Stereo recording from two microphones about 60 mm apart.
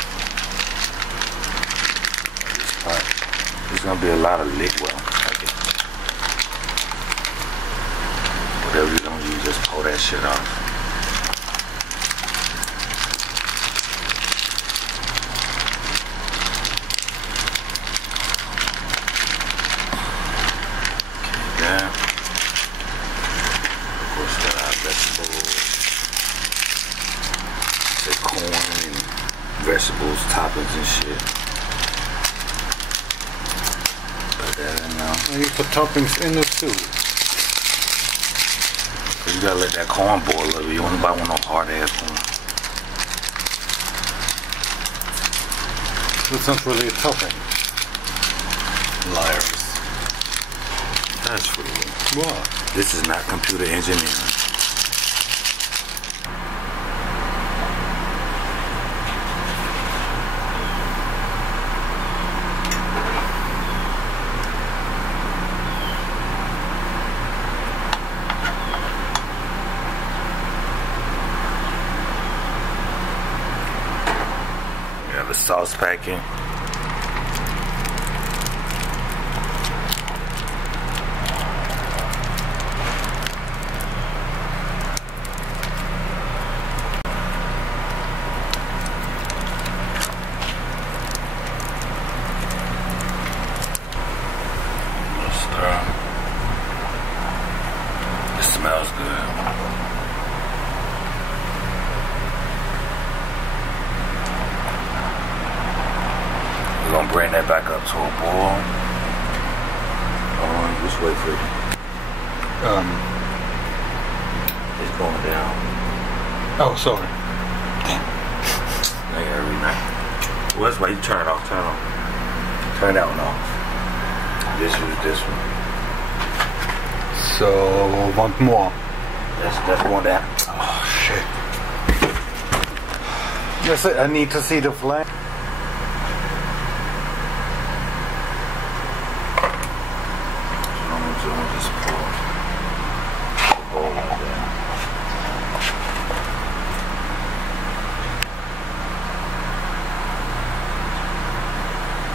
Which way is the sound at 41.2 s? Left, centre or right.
Right.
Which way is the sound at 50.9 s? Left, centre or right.
Centre.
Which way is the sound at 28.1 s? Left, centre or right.
Centre.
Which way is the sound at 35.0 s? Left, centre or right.
Centre.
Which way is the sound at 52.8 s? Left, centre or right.
Centre.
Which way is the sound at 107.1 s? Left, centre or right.
Centre.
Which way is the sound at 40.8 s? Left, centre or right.
Centre.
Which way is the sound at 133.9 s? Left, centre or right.
Left.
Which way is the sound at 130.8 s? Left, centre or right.
Right.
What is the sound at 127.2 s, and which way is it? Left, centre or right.
Speech, right.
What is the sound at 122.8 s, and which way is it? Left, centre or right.
Speech, right.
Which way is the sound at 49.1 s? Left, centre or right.
Centre.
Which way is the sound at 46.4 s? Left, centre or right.
Centre.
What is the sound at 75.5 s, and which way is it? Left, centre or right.
Speech, centre.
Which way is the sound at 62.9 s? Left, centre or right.
Centre.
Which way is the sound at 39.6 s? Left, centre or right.
Centre.